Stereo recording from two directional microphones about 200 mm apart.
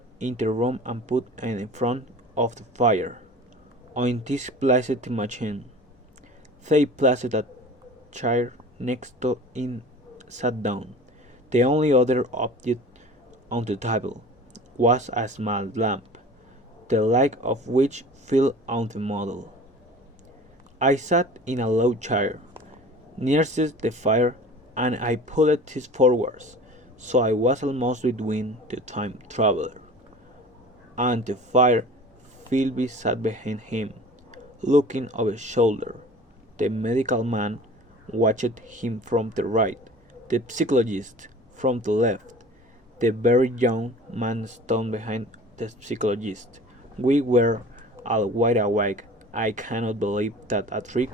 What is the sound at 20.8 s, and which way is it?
Speech, 35° right (ahead or behind).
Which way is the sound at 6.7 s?
35° right (ahead or behind).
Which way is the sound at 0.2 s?
35° right (ahead or behind).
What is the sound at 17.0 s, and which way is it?
Speech, 35° right (ahead or behind).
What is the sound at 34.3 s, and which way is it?
Speech, 35° right (ahead or behind).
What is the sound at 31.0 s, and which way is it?
Speech, 40° right (ahead or behind).